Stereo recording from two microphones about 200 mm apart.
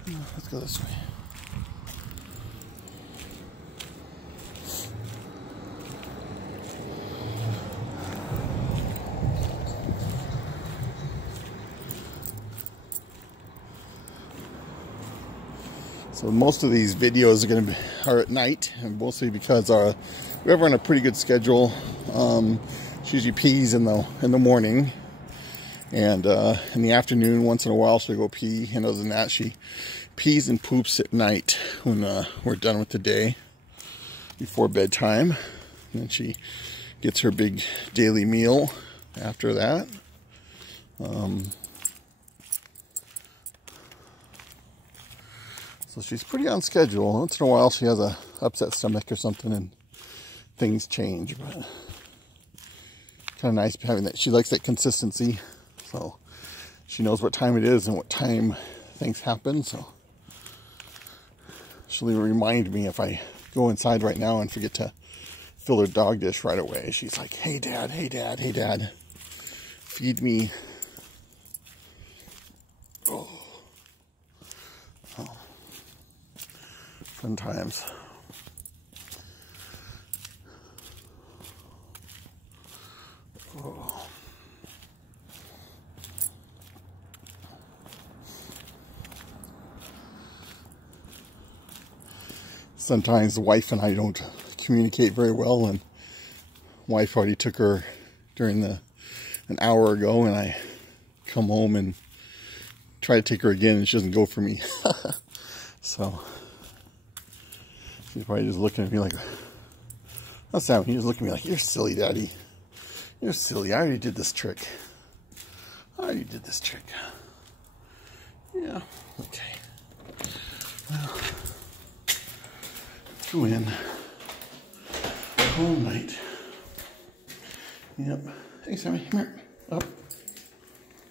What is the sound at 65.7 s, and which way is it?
Speech, 15° left (ahead or behind).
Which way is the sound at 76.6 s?
15° left (ahead or behind).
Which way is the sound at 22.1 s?
20° left (ahead or behind).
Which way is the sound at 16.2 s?
15° left (ahead or behind).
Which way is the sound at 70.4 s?
20° left (ahead or behind).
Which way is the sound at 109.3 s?
15° left (ahead or behind).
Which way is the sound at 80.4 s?
20° left (ahead or behind).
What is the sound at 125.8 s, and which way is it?
Speech, 10° left (ahead or behind).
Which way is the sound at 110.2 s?
15° left (ahead or behind).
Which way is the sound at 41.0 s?
20° left (ahead or behind).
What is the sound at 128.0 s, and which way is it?
Speech, centre (ahead or behind).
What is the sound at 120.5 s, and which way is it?
Dog, 5° left (ahead or behind).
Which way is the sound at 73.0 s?
20° left (ahead or behind).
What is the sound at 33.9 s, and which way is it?
Speech, 15° left (ahead or behind).